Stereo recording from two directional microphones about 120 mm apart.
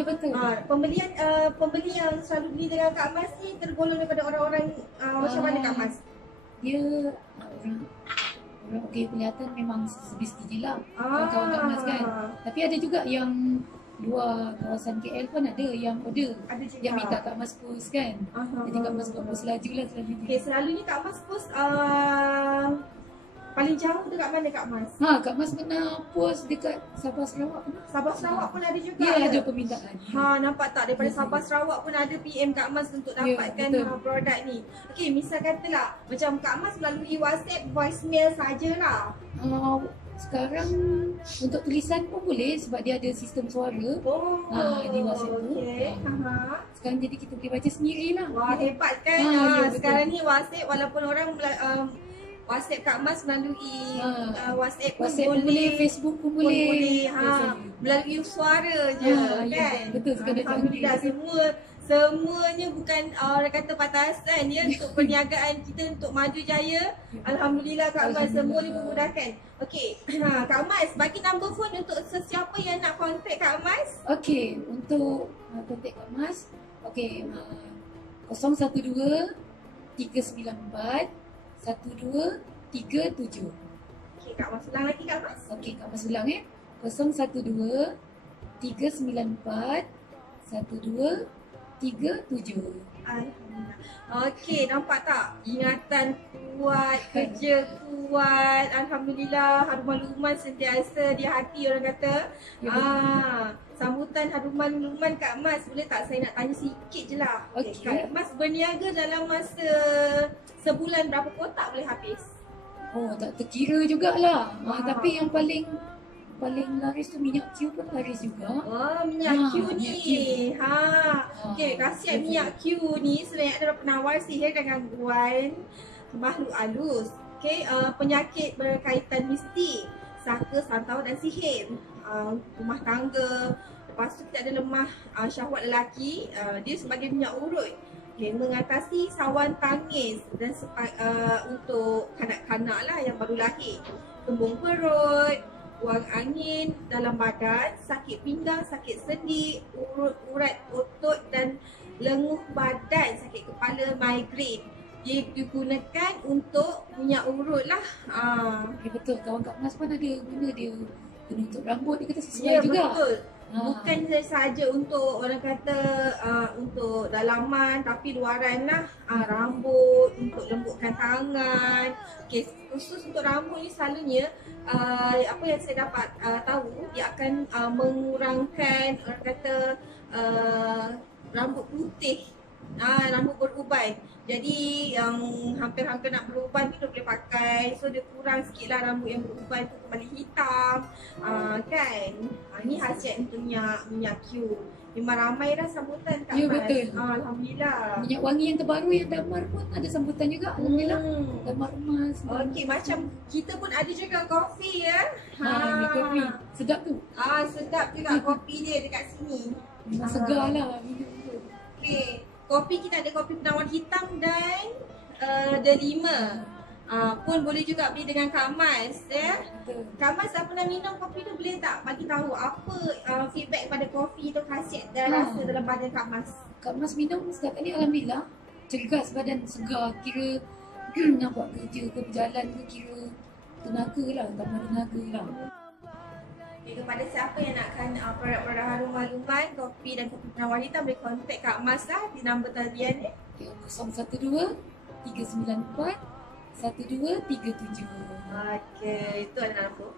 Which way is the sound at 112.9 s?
Centre (ahead or behind).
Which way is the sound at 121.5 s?
35° right (ahead or behind).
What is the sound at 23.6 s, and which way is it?
A woman's voice, 35° right (ahead or behind).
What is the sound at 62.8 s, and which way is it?
A woman's voice, 40° right (ahead or behind).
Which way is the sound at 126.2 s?
35° right (ahead or behind).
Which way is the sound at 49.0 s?
35° right (ahead or behind).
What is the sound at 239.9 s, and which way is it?
A woman's voice, 35° right (ahead or behind).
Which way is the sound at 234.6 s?
Centre (ahead or behind).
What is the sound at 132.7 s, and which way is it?
A woman's voice, 35° right (ahead or behind).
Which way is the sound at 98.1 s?
35° right (ahead or behind).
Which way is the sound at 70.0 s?
35° right (ahead or behind).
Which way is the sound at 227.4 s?
5° left (ahead or behind).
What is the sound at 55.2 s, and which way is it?
A woman's voice, centre (ahead or behind).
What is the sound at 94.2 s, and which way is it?
A woman's voice, 35° right (ahead or behind).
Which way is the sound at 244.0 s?
5° left (ahead or behind).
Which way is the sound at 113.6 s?
5° left (ahead or behind).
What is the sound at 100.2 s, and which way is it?
A woman's voice, 35° right (ahead or behind).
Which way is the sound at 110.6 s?
35° right (ahead or behind).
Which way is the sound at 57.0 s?
40° right (ahead or behind).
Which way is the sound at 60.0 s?
5° left (ahead or behind).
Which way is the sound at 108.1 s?
35° right (ahead or behind).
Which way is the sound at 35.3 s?
35° right (ahead or behind).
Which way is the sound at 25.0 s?
5° left (ahead or behind).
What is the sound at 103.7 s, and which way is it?
A woman's voice, 35° right (ahead or behind).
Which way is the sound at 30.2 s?
35° right (ahead or behind).